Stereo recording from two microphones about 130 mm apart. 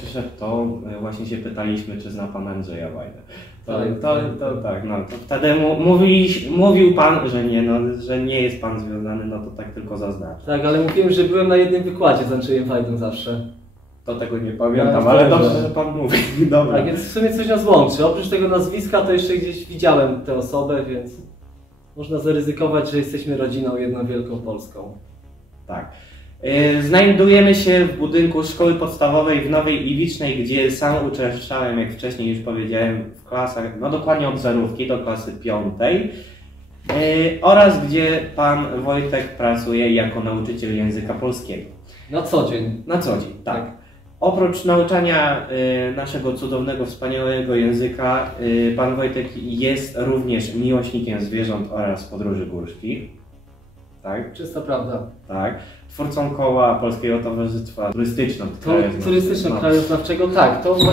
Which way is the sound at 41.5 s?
35° left (ahead or behind).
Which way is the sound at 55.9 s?
30° left (ahead or behind).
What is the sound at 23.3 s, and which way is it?
A man's voice, 20° right (ahead or behind).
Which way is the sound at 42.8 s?
35° left (ahead or behind).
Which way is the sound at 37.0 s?
30° left (ahead or behind).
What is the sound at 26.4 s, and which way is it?
Speech, 35° left (ahead or behind).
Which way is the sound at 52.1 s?
15° left (ahead or behind).